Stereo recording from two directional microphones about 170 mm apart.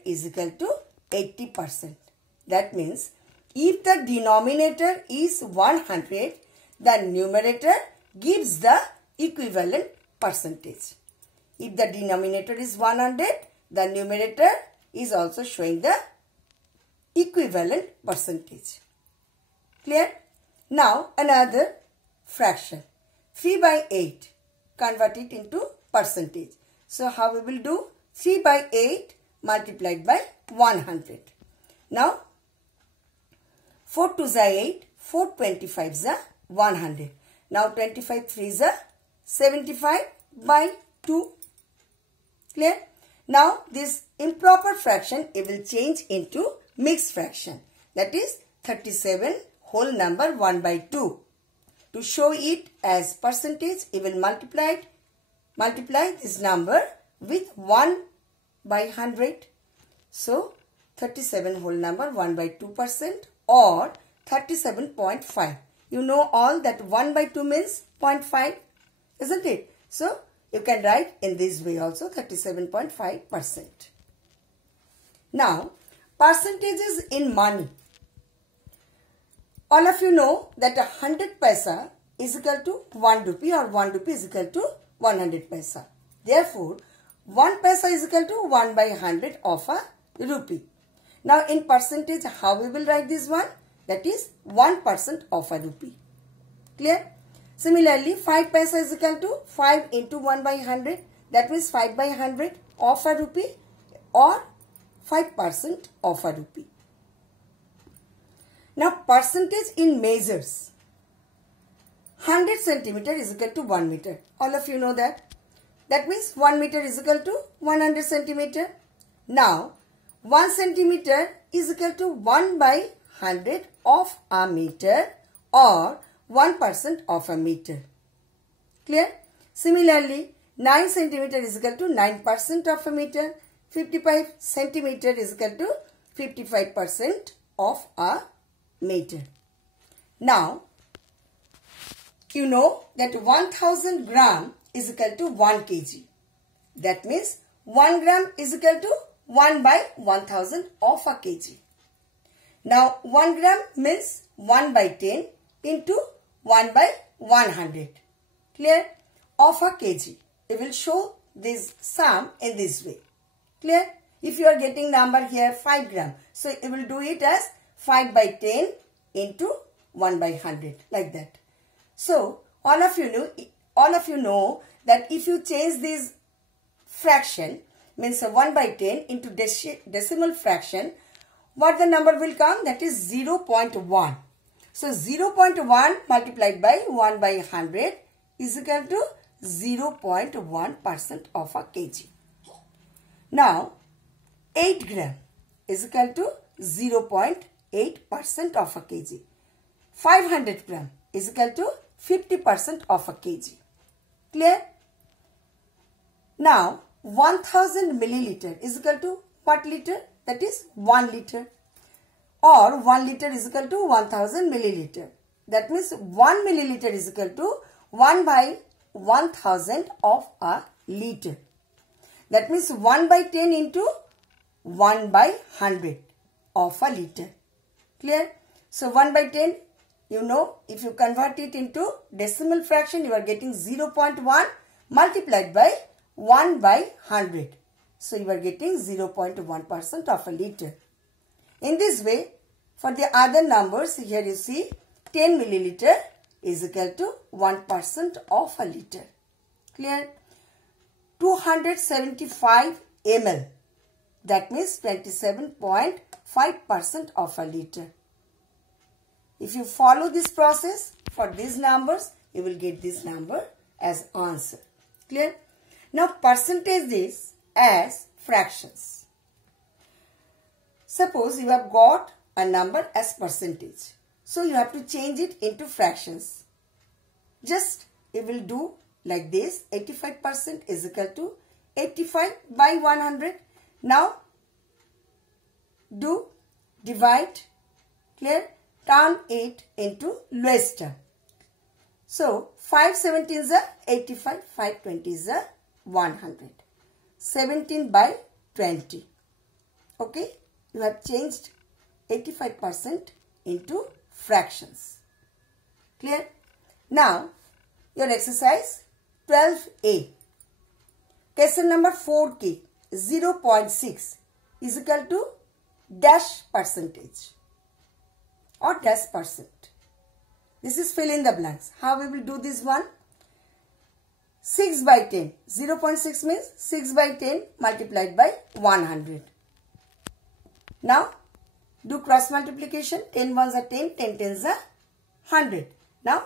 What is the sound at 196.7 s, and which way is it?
A woman's voice, 20° left (ahead or behind).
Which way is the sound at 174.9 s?
45° left (ahead or behind).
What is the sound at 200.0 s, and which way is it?
A woman's voice, 20° left (ahead or behind).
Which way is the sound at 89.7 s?
25° left (ahead or behind).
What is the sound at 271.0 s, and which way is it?
Speech, 35° left (ahead or behind).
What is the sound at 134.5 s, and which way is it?
A woman's voice, 25° left (ahead or behind).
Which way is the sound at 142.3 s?
55° left (ahead or behind).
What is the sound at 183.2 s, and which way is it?
Speech, 45° left (ahead or behind).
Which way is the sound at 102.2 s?
20° left (ahead or behind).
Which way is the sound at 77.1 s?
35° left (ahead or behind).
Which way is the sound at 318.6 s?
20° left (ahead or behind).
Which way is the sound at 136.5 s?
35° left (ahead or behind).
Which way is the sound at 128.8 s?
35° left (ahead or behind).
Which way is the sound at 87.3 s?
25° left (ahead or behind).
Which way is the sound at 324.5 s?
25° left (ahead or behind).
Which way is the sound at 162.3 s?
45° left (ahead or behind).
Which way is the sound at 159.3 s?
20° left (ahead or behind).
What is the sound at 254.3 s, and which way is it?
Speech, 20° left (ahead or behind).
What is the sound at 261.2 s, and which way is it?
A woman's voice, 40° left (ahead or behind).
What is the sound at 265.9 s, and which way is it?
A woman's voice, 40° left (ahead or behind).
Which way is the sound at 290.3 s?
35° left (ahead or behind).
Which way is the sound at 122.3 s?
40° left (ahead or behind).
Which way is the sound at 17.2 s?
25° left (ahead or behind).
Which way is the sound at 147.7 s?
50° left (ahead or behind).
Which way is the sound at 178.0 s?
50° left (ahead or behind).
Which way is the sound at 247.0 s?
25° left (ahead or behind).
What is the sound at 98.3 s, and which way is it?
A woman's voice, 30° left (ahead or behind).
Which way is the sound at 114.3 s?
25° left (ahead or behind).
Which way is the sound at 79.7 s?
35° left (ahead or behind).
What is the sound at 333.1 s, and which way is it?
Speech, 35° left (ahead or behind).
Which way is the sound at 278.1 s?
45° left (ahead or behind).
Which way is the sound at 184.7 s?
25° left (ahead or behind).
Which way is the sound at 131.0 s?
15° left (ahead or behind).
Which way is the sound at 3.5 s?
25° left (ahead or behind).